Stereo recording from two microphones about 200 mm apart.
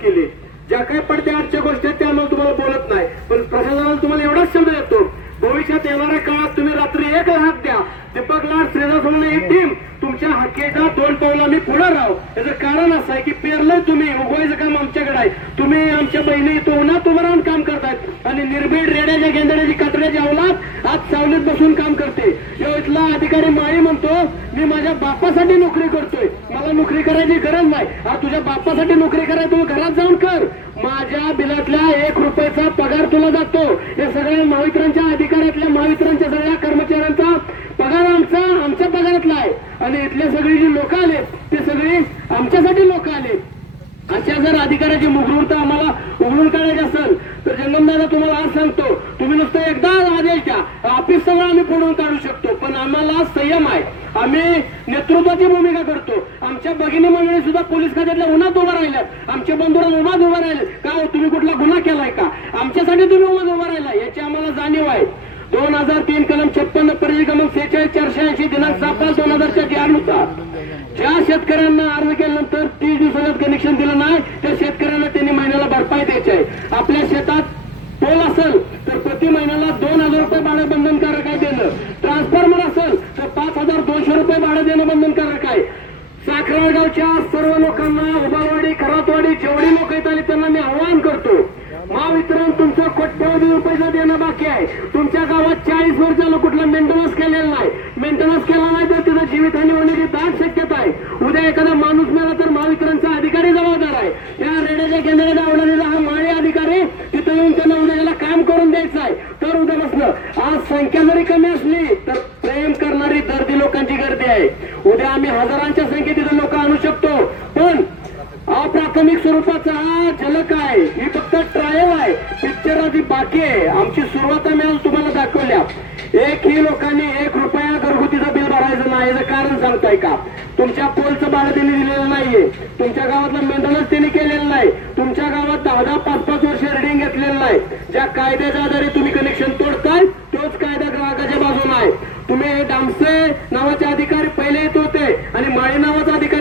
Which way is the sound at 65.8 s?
55° left (ahead or behind).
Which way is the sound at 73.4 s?
55° left (ahead or behind).